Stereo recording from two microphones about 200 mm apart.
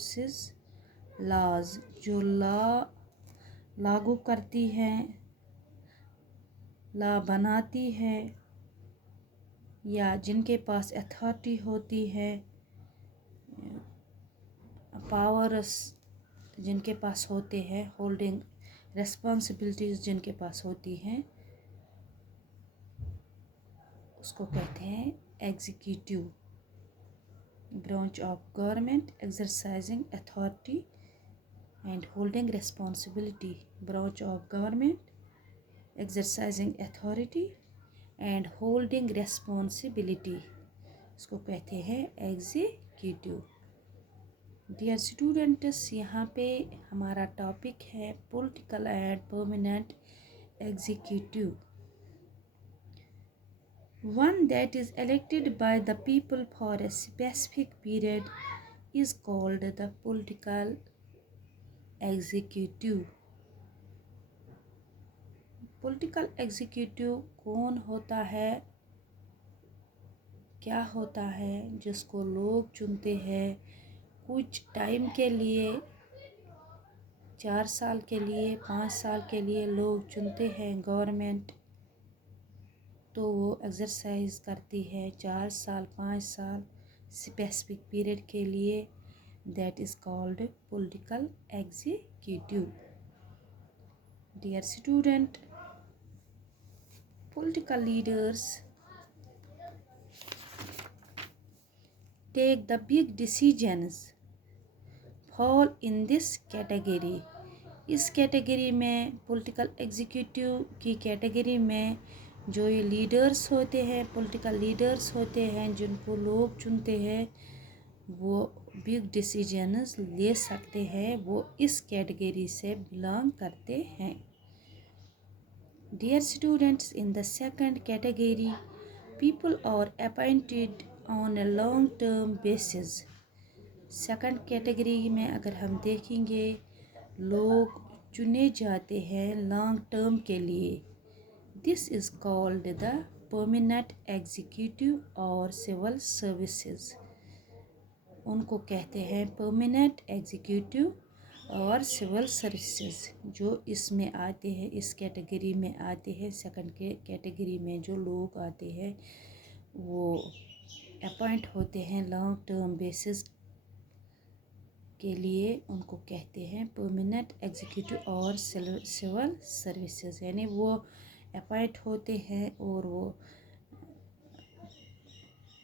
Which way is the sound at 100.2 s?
25° right (ahead or behind).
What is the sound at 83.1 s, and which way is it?
Speech, 45° right (ahead or behind).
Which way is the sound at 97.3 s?
45° right (ahead or behind).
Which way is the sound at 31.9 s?
45° right (ahead or behind).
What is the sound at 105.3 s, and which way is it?
Speech, 45° right (ahead or behind).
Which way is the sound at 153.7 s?
45° right (ahead or behind).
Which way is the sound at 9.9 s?
50° right (ahead or behind).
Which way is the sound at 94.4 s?
45° right (ahead or behind).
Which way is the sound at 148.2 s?
45° right (ahead or behind).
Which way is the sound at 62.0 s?
45° right (ahead or behind).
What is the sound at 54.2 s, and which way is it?
Speech, 45° right (ahead or behind).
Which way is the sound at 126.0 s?
45° right (ahead or behind).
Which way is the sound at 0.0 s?
50° right (ahead or behind).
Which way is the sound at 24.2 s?
45° right (ahead or behind).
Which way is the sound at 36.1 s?
45° right (ahead or behind).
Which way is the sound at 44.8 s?
45° right (ahead or behind).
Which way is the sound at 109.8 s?
40° right (ahead or behind).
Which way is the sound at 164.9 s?
45° right (ahead or behind).